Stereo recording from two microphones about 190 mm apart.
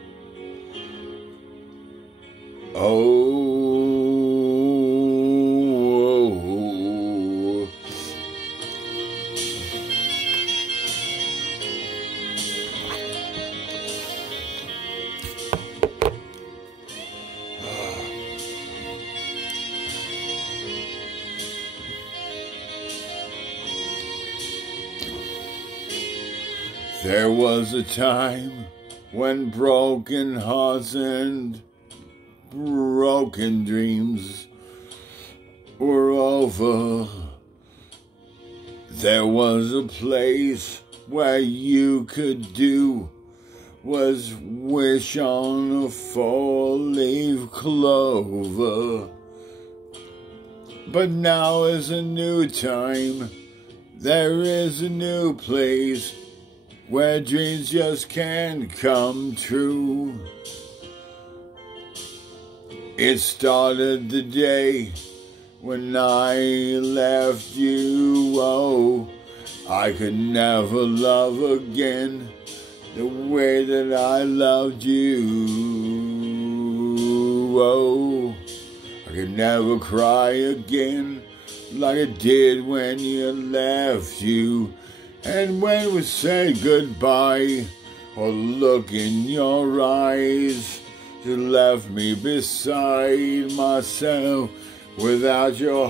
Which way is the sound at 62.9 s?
15° left (ahead or behind).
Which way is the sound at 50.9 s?
15° left (ahead or behind).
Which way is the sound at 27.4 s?
20° left (ahead or behind).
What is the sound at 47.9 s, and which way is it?
Speech, 25° left (ahead or behind).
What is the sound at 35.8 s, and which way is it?
Speech, 10° left (ahead or behind).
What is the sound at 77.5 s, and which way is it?
Music, 25° left (ahead or behind).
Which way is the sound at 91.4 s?
20° left (ahead or behind).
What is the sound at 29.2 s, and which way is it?
Speech, 15° left (ahead or behind).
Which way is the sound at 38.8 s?
25° left (ahead or behind).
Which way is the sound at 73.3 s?
10° left (ahead or behind).